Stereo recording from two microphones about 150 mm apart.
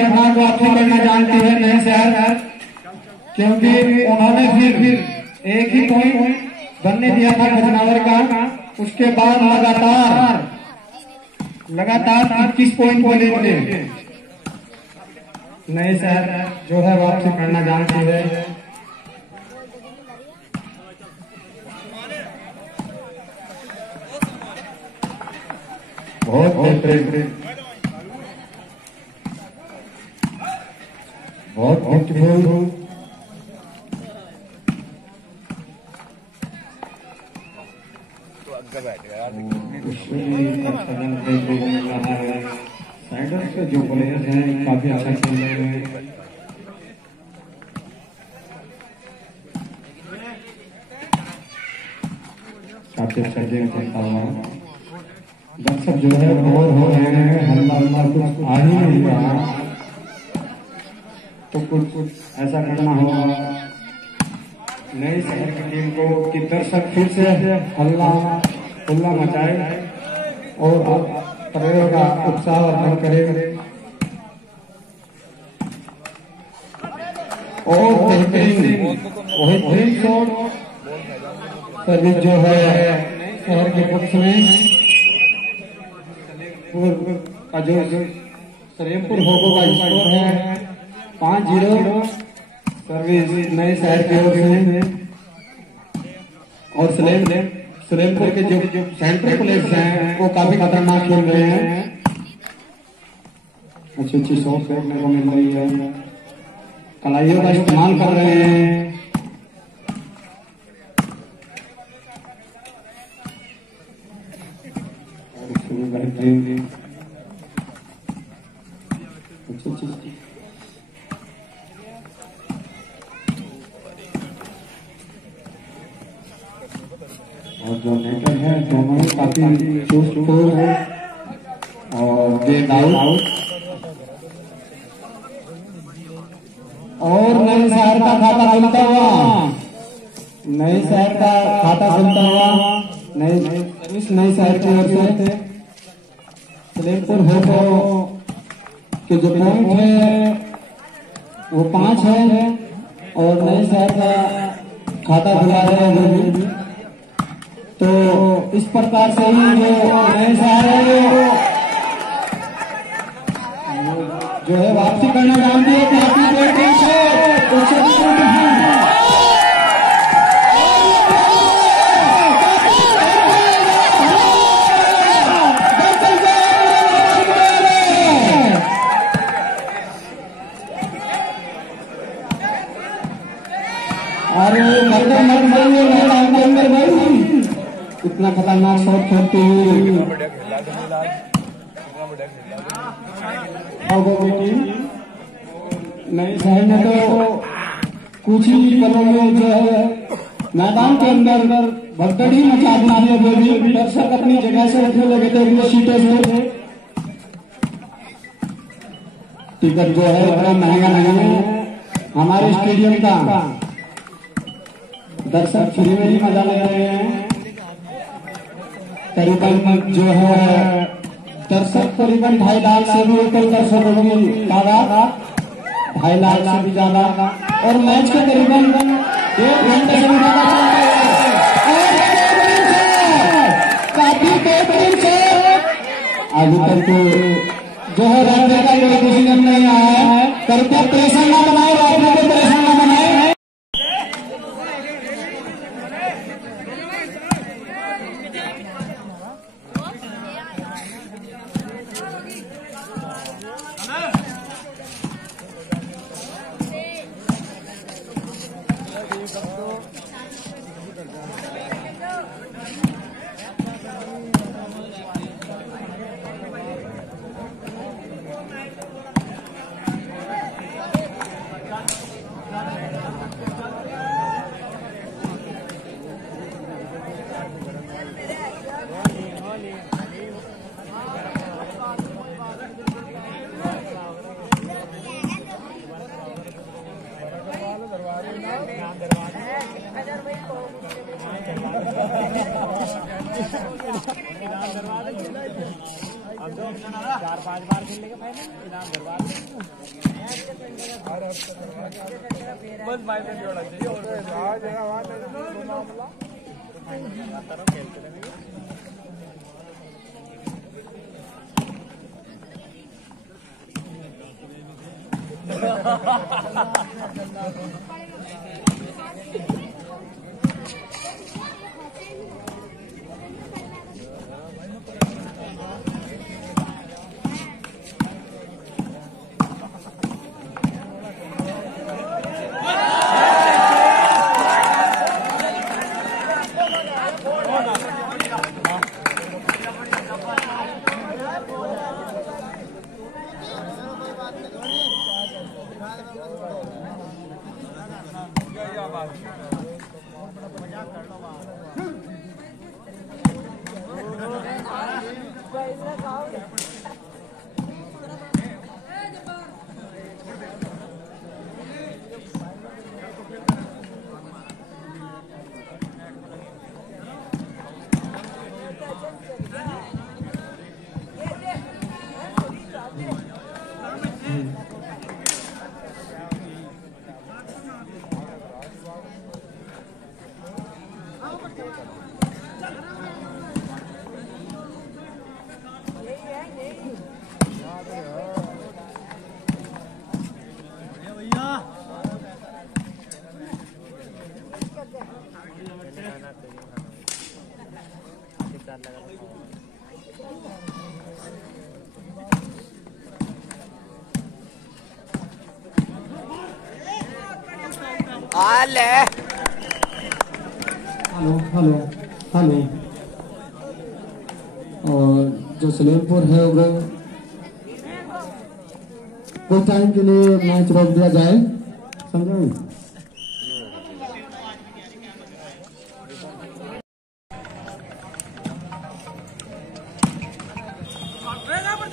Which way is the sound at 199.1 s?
40° left (ahead or behind).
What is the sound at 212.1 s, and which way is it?
Speech, 35° left (ahead or behind).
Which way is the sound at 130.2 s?
40° left (ahead or behind).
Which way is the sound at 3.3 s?
90° left.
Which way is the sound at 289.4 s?
60° right (ahead or behind).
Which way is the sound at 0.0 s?
90° left.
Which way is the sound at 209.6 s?
40° left (ahead or behind).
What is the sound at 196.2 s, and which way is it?
Speech, 40° left (ahead or behind).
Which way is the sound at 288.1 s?
55° right (ahead or behind).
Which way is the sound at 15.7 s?
75° left (ahead or behind).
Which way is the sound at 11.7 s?
85° left.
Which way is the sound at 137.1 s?
45° left (ahead or behind).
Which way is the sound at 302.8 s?
90° right.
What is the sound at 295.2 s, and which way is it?
Speech, 70° right (ahead or behind).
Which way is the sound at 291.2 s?
55° right (ahead or behind).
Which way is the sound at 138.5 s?
45° left (ahead or behind).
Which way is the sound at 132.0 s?
40° left (ahead or behind).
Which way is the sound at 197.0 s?
10° left (ahead or behind).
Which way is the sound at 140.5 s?
45° left (ahead or behind).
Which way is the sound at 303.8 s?
50° right (ahead or behind).